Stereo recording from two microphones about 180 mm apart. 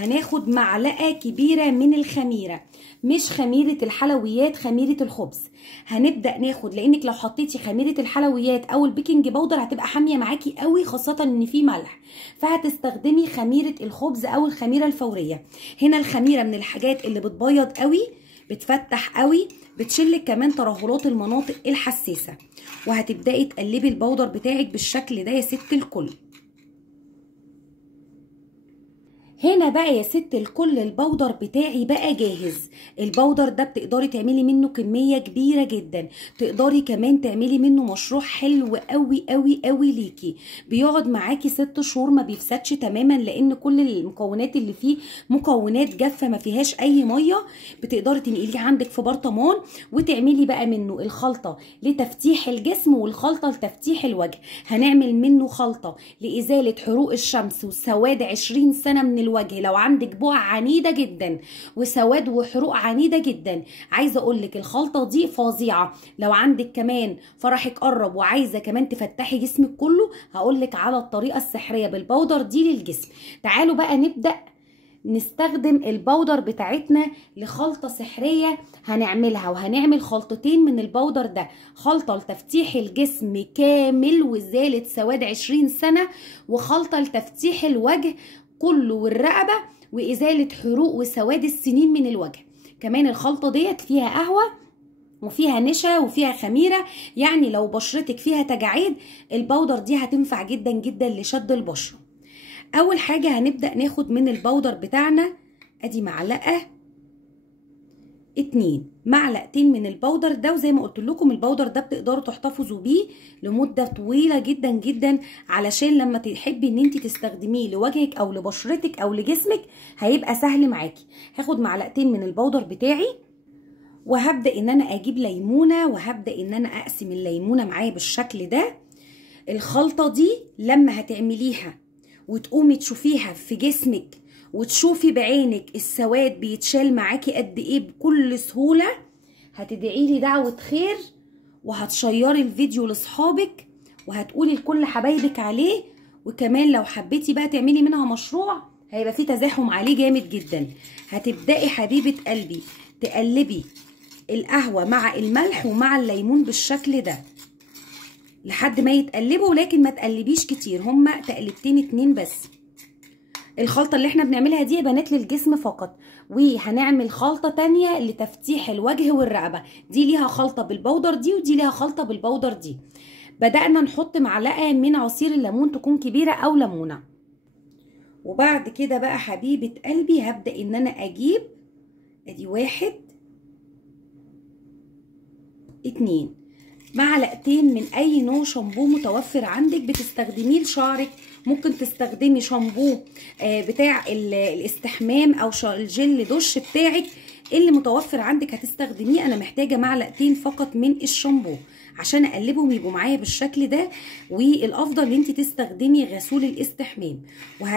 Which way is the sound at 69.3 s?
40° left (ahead or behind).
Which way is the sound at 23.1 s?
45° left (ahead or behind).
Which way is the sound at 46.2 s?
40° left (ahead or behind).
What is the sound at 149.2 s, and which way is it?
A woman's voice, 30° left (ahead or behind).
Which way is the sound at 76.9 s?
30° left (ahead or behind).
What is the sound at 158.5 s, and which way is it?
A woman's voice, 50° left (ahead or behind).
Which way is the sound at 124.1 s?
35° left (ahead or behind).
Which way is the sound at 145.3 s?
35° left (ahead or behind).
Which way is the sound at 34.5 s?
30° left (ahead or behind).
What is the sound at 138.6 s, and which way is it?
A woman's voice, 50° left (ahead or behind).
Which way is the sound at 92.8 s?
45° left (ahead or behind).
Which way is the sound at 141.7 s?
40° left (ahead or behind).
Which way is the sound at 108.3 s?
50° left (ahead or behind).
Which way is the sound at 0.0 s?
45° left (ahead or behind).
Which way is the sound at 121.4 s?
25° left (ahead or behind).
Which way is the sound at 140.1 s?
25° right (ahead or behind).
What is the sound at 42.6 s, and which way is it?
Speech, 35° left (ahead or behind).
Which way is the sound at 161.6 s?
50° left (ahead or behind).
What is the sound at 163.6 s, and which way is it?
A woman's voice, 50° left (ahead or behind).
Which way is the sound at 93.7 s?
30° left (ahead or behind).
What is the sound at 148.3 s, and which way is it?
Speech, 15° left (ahead or behind).